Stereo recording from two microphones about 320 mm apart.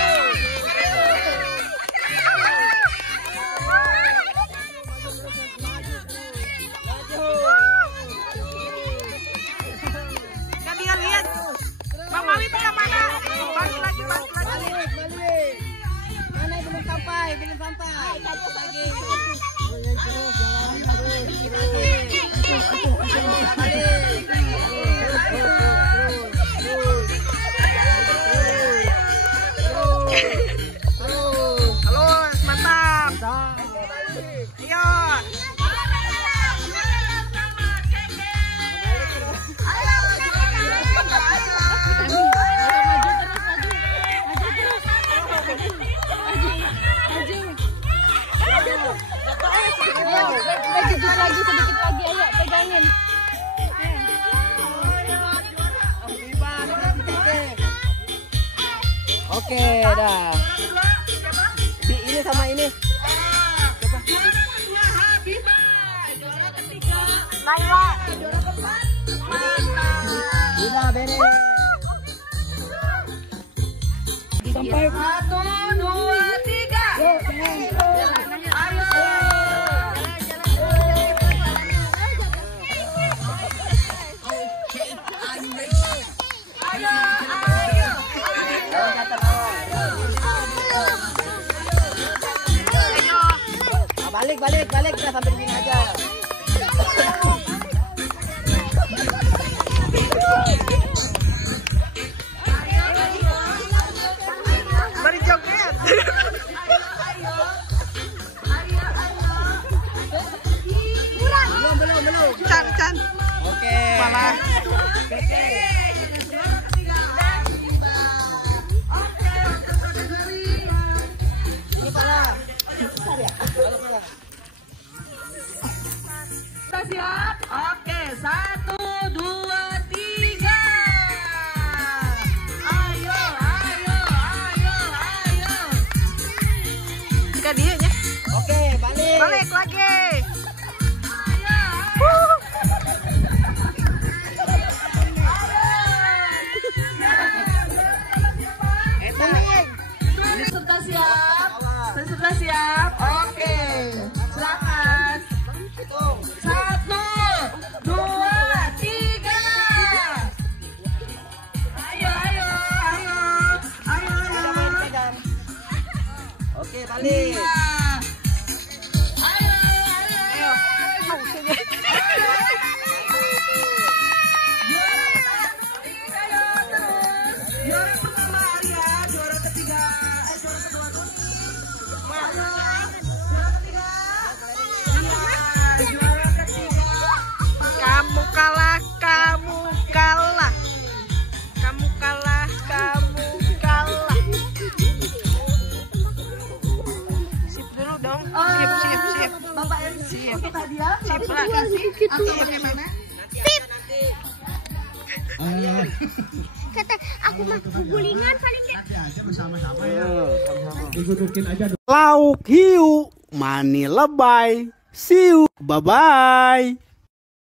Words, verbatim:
Belum sampai. Satu lagi. Terus jalan terus. Halo, mantap. Ayo. Sedikit lagi, sedikit lagi, ayo pegangin. Oke, dah. Di ini sama ini. Udah beres. Sampai satu, dua, tiga. Balik, balik, balik, kita sampai sini aja. Berjoget. Belum, belum, belum. Can, can. Oke. Malah. Ini salah. Kita siap? Oke, satu, dua, tiga. Ayo, ayo, ayo, ayo. Jika dia ya. Oke, balik. Balik lagi. Ayo, ayo. Peserta siap? Peserta siap? Oke, silakan. Satu, dua, tiga. Ayo, ayo, ayo, ayo, ayo. Oke, balik. Ayo, ayo, ayo. Juara pertama Arya, juara ketiga, eh juara kedua tuh. Ayo, juara ketiga. Juara ketiga. Kamu kalah, kamu kalah. Kamu kalah, kamu kalah. Sip dulu dong. Sip, sip, sip. Bapak M C untuk hadiah. Sip lah. Atau bagaimana? Sip. Kata aku mah gulingan paling ya. Bersama-sama ya. Dudukin aja. Lauk hiu, mani lebay. See you. Bye-bye.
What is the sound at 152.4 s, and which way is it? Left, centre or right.
Music, centre.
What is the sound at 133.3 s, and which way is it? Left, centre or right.
Music, centre.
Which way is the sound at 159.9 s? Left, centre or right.
Centre.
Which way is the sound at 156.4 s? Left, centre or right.
Centre.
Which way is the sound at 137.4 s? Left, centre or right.
Centre.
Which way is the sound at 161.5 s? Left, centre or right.
Centre.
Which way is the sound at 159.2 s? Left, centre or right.
Centre.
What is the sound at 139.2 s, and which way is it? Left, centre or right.
Music, centre.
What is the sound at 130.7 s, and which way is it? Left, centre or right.
Music, centre.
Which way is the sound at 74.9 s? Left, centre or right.
Centre.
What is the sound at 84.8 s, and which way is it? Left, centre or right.
Chatter, centre.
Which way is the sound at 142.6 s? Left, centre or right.
Left.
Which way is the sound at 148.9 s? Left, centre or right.
Left.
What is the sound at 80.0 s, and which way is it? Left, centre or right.
Music, centre.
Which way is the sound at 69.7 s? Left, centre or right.
Centre.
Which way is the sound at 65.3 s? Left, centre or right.
Right.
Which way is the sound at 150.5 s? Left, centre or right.
Centre.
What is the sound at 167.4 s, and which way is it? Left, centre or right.
Music, centre.